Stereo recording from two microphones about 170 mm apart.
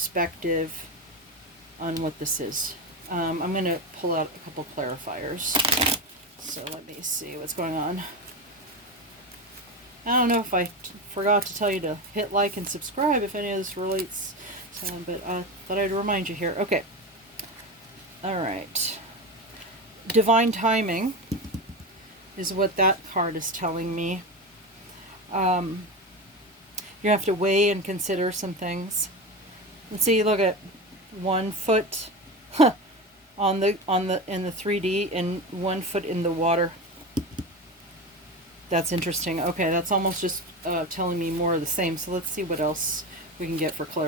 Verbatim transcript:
perspective on what this is. Um, I'm going to pull out a couple clarifiers. So let me see what's going on. I don't know if I t forgot to tell you to hit like and subscribe if any of this relates, so, but I thought I'd remind you here. Okay. Alright. Divine timing is what that card is telling me. Um, you have to weigh and consider some things. Let's see, look at one foot on the on the in the three D and one foot in the water. That's interesting. Okay, that's almost just uh, telling me more of the same. So let's see what else we can get for clarity.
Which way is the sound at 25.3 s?
40° right (ahead or behind).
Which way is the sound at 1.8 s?
50° right (ahead or behind).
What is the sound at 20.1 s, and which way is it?
Speech, 45° right (ahead or behind).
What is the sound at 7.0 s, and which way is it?
Speech, 50° right (ahead or behind).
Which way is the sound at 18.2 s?
40° right (ahead or behind).